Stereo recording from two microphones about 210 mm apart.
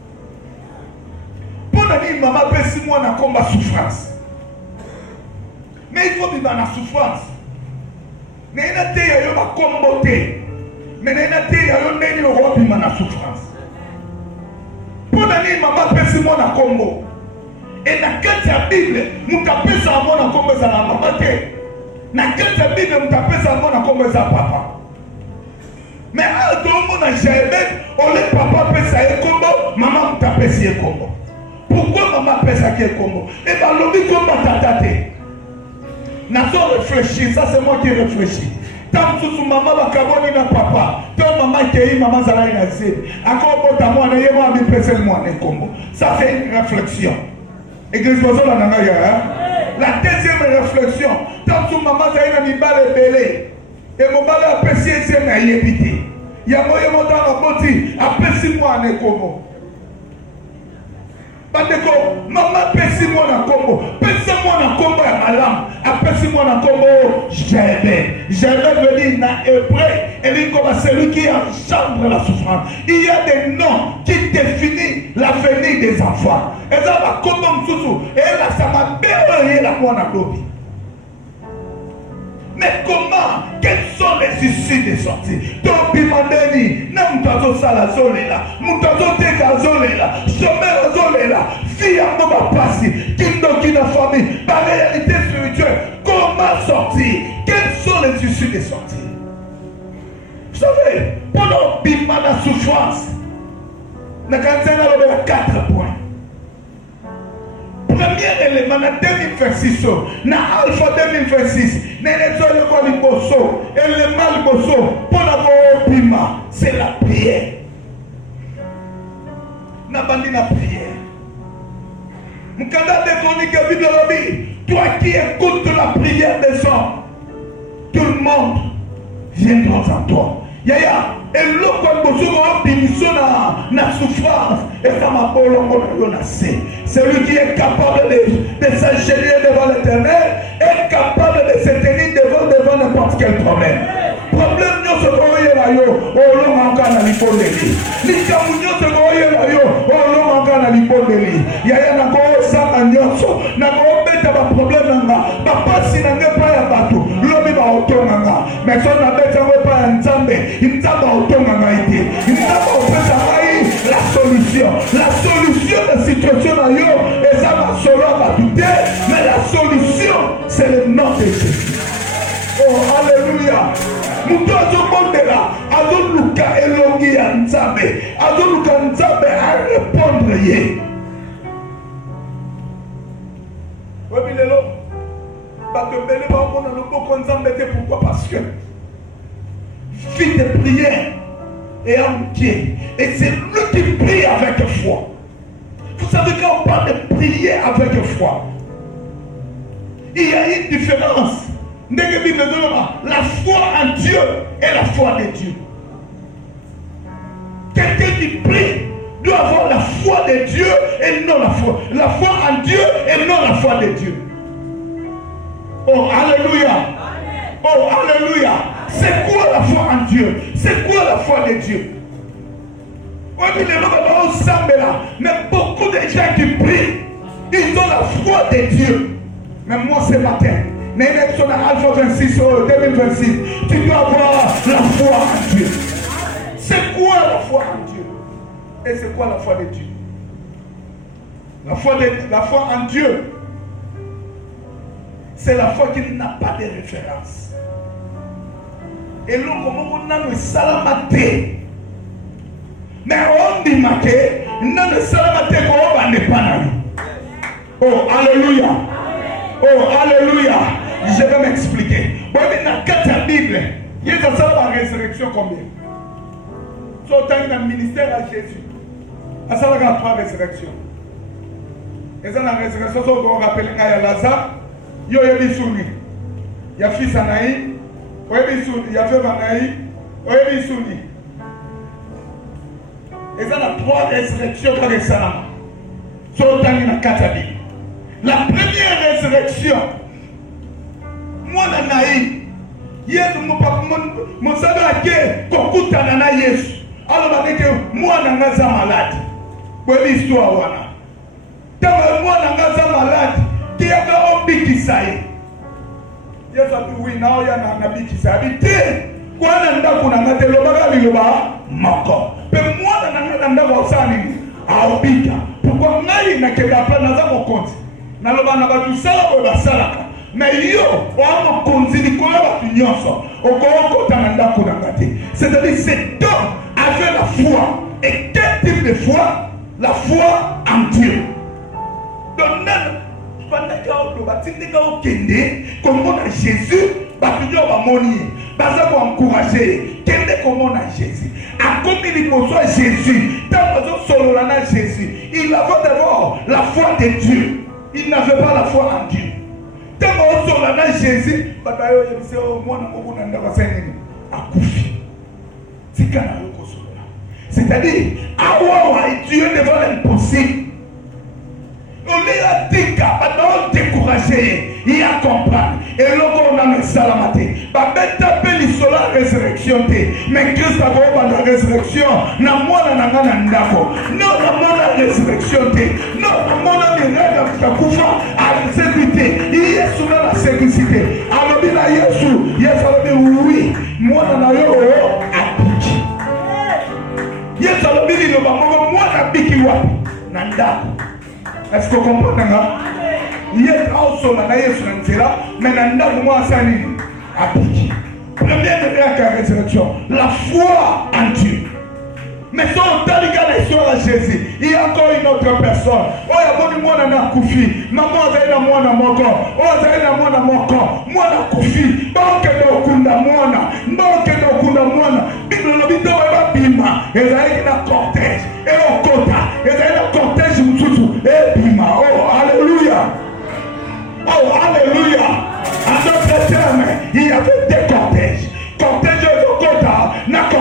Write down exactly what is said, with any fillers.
Pour nani maman pesi moi na combat souffrance. Mais il faut vivre dans souffrance. Mais il y a des gens qui ont combattu. Mais il y a des gens qui ont vivre dans souffrance. Pour nani maman pesi moi na combo. Et na kati ya Bible, mutapesa mwana kombo za na mama te. Na kati ya Bible mutapesa mwana kombo za papa. Mais à tout le monde a jamais, on est papa pesa ye kombo, maman mutapesa ye kombo. Pourquoi maman pesa ye kombo? Et ben l'obi komba tatate. Na so réfléchir, ça c'est moi qui réfléchis. Tant que tu maman va kaboni na papa, tant maman qui est maman zala ina zé. Encore bon ta moi na ye moi mi pesa moi ne kombo. Ça c'est une réflexion. Église bozo la nanga ya. La deuxième réflexion, tant que maman zala ina mi bale belé. Et mon balai a péché, c'est ma yébité. Il y a moyen de la boti, a péché moi en écomo. Bandeko, maman péché moi en combo. Péché moi en combo à ma langue. A péché moi en combo, j'aimais. J'aimais venir dans hébreu. Et lui, comme celui qui engendre la souffrance. Il y a des noms qui définissent l'avenir des enfants. Et ça va comme Moussou. Et là, ça m'a béni la moi en lobby. Mais comment? Quelles sont les issues de sortie? Donc, Bimandeni, Namutazo Salazolela, Mutazo Tekazolela, Chomera Zolela, fille à Noma Passi, Kindo Kina famille, par réalité spirituelle, comment sortir? Quelles sont les issues de sortie? Vous savez, pendant Bimana souffrance, nous avons quatre points. Premier élément, dans deux mille vingt-six, dans Alpha deux mille vingt-six, c'est la prière. N'a pas dit la prière. Toi qui écoutes la prière des hommes, tout le monde viendra en toi. Yaya, et l'autre na souffrance, et ça m'a celui qui est capable de, de s'agenouiller devant l'Éternel est capable de se tenir devant, devant n'importe quel problème. Problème, nous se voyons là, oh l'homme encore dans l'hypo de lui. L'ikamu, nous se voyons là, oh l'homme encore dans l'hypo de lui. Yaya, n'a pas ça, n'a pas de problème, papa, si n'a pas un bateau, l'homme va autour, mais si on n'a pas un zambé, il n'a pas autour, il n'a pas la solution. La solution de la situation et ça va solo va douter, mais la solution c'est le nom de Jésus. Oh alléluia. Nous devons de là, Azoluka Elongi Anzabe, Azoluka Anzabe à répondre yé. Oui, mais là, pourquoi? Parce que vie de prière et entier. Et c'est lui qui prie avec foi. Vous savez, quand on parle de prier avec foi, il y a une différence. La foi en Dieu et la foi de Dieu. Quelqu'un qui prie doit avoir la foi de Dieu et non la foi. La foi en Dieu et non la foi de Dieu. Oh, alléluia. Oh, alléluia. C'est quoi la foi en Dieu? C'est quoi la foi de Dieu? Mais beaucoup de gens qui prient, ils ont la foi de Dieu. Mais moi ce matin, Alpha vingt-six, deux mille vingt-six, tu dois avoir la foi en Dieu. C'est quoi la foi en Dieu? Et c'est quoi la foi de Dieu? La foi, de, la foi en Dieu, c'est la foi qui n'a pas de référence. Et là, comment on a le salamaté? Mais on dit maté, non le salamaté qu'on n'est pas là. Oh, alléluia. Oh, alléluia. Je vais m'expliquer. Bon, mais dans quatre Bible, il y a la résurrection combien? Soit dans le ministère à Jésus. À ça, il y a trois résurrections. Et ça, la résurrection, on rappelle qu'il y a Lazare, il y a Bissouni. Il y a fils Anaï, il y a veuve Anaï, il y a Bissouni. Et ça, la trois résurrections dans le Salam. Soit dans le quatre Bible. La première résurrection, moi, Anaï, Yesu mon sabbat que kokuta na Yesu. Alors que moi nangaza malade. Bonne histoire wana. Tama moi nangaza malade. Qui a ka obikisai. Yesu atu wi nao ya na nabi kisabi te. Kwa na ndaku na ngatelo baga biloba mako. Pe moi nangaza ndaku osani aobika. Pourquoi ngai na keda plan na za mokonzi. Na loba na batu sala o basalaka. Mais yo, on continue quoi la nyonso. On c'est-à-dire cet homme avait la foi. Et quel type de foi? La foi en Dieu. Donc, pendant que on a dit comment on a Jésus, on va monier, on va encourager. Comment on a Jésus? À combien il besoin Jésus? Dans Jésus, il avait d'abord la foi de Dieu. Il n'avait pas la foi en Dieu. Tant qu'on sort là Jésus, bataille c'est au moins on a ndaka senene akufi. C'est kana yoko sola. C'est-à-dire awa Dieu devant l'impossible. On les a dit qu'on découragé, il a compris. Et là on a le salamate. Ba beta peli sola résurrection té. Mais Christ a beau la résurrection, na mwana na ngana ndako. Non na mwana résurrection té. Non na mwana miracle ya kufa à sécurité. Yesu na la sécurité. Alobi na Yesu, Yesu alobi oui, mwana na yo apiki. Yesu alobi ni lo ba mo mwana biki wapi? Na ndako. Est-ce que vous comprenez? Il y a aussi la Yesu Nzela, mais il y a moi Sani Apiki. Première de la résurrection, la foi en Dieu. Mais si on t'a dit l'histoire à Jésus, il y a encore une autre personne. Oh, il y a mon moi na Koufi, maman a eu moi na Moko, oh, a eu moi na Moko, moi na Koufi, donc no kunda mwana, donc no kunda mwana, bino no bito ba bima, et ça est na cortège, et au kota, et ça est na cortège mususu, et bima. Oh, alléluia. Oh, alléluia. En d'autres termes, il y avait des cortèges. Cortège au kota, na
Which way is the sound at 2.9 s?
45° left (ahead or behind).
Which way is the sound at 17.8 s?
45° left (ahead or behind).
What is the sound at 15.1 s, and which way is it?
A man's voice, 45° left (ahead or behind).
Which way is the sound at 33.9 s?
45° left (ahead or behind).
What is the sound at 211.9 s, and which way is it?
Speech, 50° left (ahead or behind).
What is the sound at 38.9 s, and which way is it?
Speech, 45° left (ahead or behind).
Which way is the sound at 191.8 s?
45° left (ahead or behind).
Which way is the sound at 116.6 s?
45° left (ahead or behind).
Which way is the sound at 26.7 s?
45° left (ahead or behind).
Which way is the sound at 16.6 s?
50° left (ahead or behind).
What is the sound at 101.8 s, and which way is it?
A man's voice, 45° left (ahead or behind).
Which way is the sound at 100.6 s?
50° left (ahead or behind).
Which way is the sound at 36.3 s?
45° left (ahead or behind).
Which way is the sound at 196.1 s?
45° left (ahead or behind).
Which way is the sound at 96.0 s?
50° left (ahead or behind).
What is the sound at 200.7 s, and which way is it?
Speech, 45° left (ahead or behind).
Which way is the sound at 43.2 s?
45° left (ahead or behind).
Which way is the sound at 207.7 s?
45° left (ahead or behind).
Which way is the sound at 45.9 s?
45° left (ahead or behind).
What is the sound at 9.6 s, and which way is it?
Music, 45° left (ahead or behind).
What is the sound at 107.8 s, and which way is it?
A man's voice, 45° left (ahead or behind).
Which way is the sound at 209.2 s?
50° left (ahead or behind).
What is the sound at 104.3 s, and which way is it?
A man's voice, 45° left (ahead or behind).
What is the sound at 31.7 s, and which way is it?
Speech, 50° left (ahead or behind).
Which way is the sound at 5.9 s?
45° left (ahead or behind).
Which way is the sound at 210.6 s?
50° left (ahead or behind).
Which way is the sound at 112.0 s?
45° left (ahead or behind).